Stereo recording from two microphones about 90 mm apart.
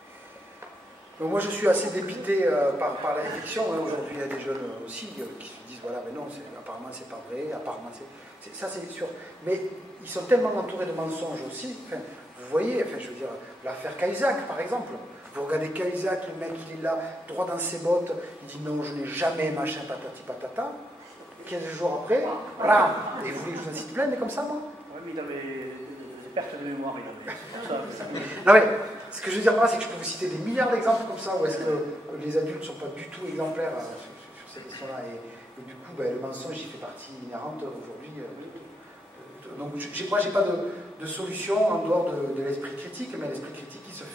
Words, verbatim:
Donc moi je suis assez dépité euh, par, par la réflexion. Hein. Aujourd'hui il y a des jeunes aussi euh, qui se disent voilà mais non, apparemment c'est pas vrai, apparemment c'est... Ça c'est sûr. Mais ils sont tellement entourés de mensonges aussi. Enfin, vous voyez, enfin, je veux dire, l'affaire Cahuzac par exemple. Vous regardez Cahuzac, le mec il est là, droit dans ses bottes, il dit non je n'ai jamais machin patati patata. quinze jours après, blam. Et vous voulez que je vous en cite plein, mais comme ça moi? Oui mais il avait des pertes de mémoire. Il avait... ça, non mais, ce que je veux dire par là, c'est que je peux vous citer des milliards d'exemples comme ça, où est-ce que les adultes ne sont pas du tout exemplaires euh, sur, sur ces questions-là. Et, et du coup, ben, le mensonge, il fait partie inhérente aujourd'hui. Euh, donc, je, moi, je n'ai pas de, de solution en dehors de, de l'esprit critique, mais l'esprit critique, il se fait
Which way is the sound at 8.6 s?
20° right (ahead or behind).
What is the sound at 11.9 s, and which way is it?
A man's voice, 20° right (ahead or behind).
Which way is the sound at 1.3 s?
20° right (ahead or behind).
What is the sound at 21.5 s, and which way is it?
Speech, 20° right (ahead or behind).